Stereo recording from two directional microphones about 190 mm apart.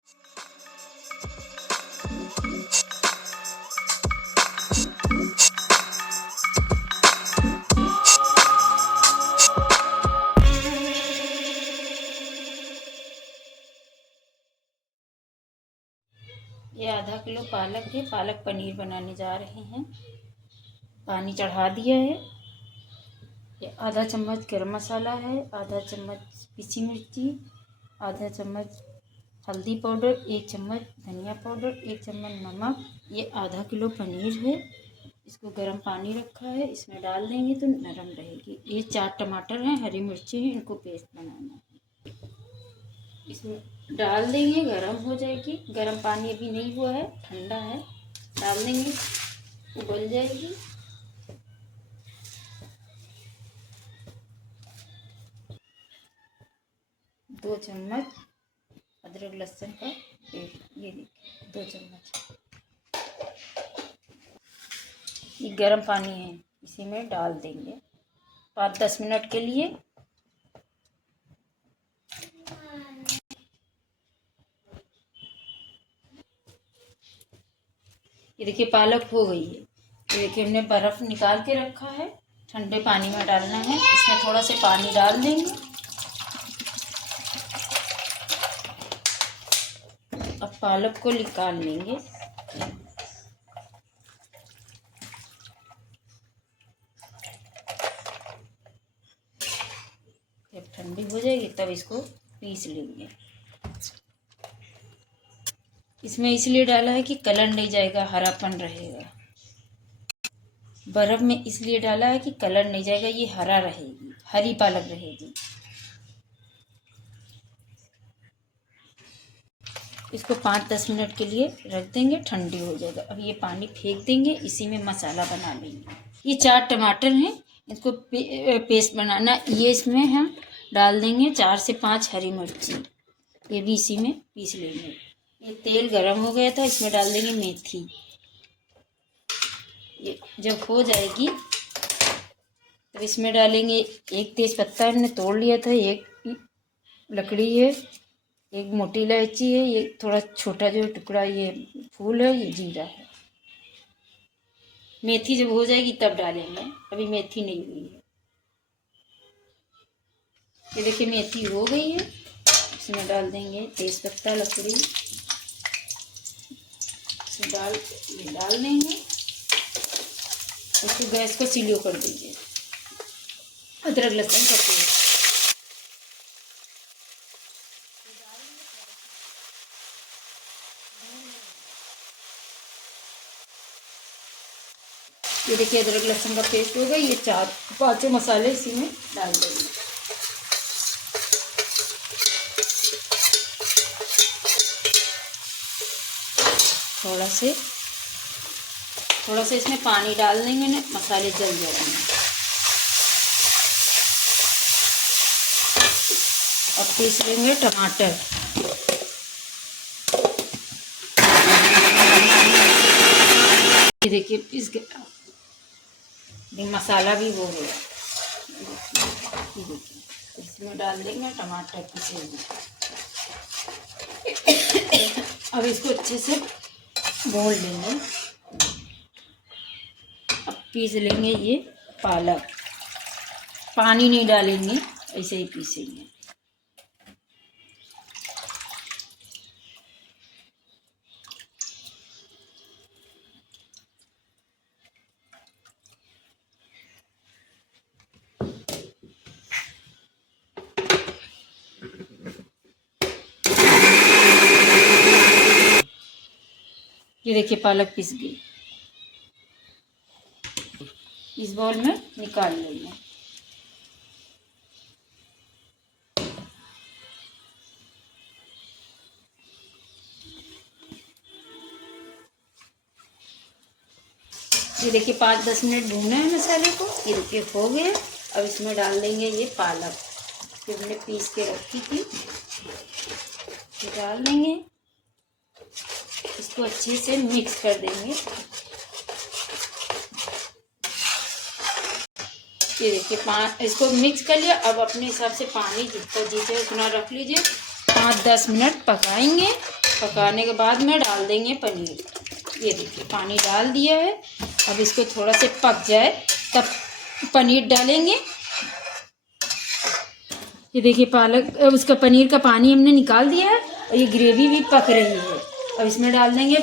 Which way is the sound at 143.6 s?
20° left (ahead or behind).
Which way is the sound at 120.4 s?
20° left (ahead or behind).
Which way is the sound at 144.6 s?
10° left (ahead or behind).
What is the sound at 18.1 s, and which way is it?
A woman's voice, 30° left (ahead or behind).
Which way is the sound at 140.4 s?
35° left (ahead or behind).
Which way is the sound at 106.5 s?
35° left (ahead or behind).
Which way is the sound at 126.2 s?
30° left (ahead or behind).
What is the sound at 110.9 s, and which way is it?
Speech, 25° left (ahead or behind).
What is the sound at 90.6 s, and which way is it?
Speech, 35° left (ahead or behind).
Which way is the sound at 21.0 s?
25° left (ahead or behind).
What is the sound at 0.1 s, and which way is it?
Music, centre (ahead or behind).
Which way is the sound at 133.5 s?
20° left (ahead or behind).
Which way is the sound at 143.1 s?
35° left (ahead or behind).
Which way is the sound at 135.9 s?
35° left (ahead or behind).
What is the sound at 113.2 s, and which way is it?
A woman's voice, 35° left (ahead or behind).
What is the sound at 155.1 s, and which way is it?
Speech, 30° left (ahead or behind).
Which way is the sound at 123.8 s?
45° left (ahead or behind).